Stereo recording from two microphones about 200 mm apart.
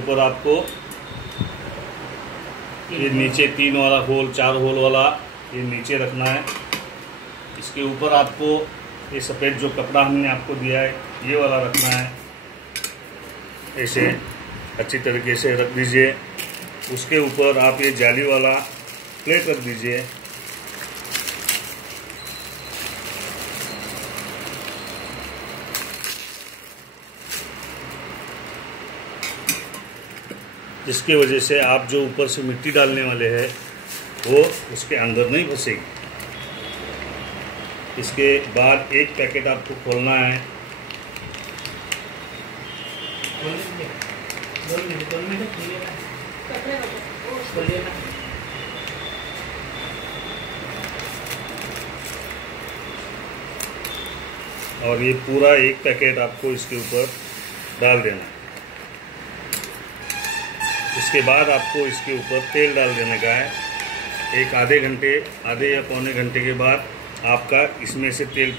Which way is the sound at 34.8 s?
50° left (ahead or behind).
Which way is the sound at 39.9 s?
50° left (ahead or behind).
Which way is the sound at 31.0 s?
40° left (ahead or behind).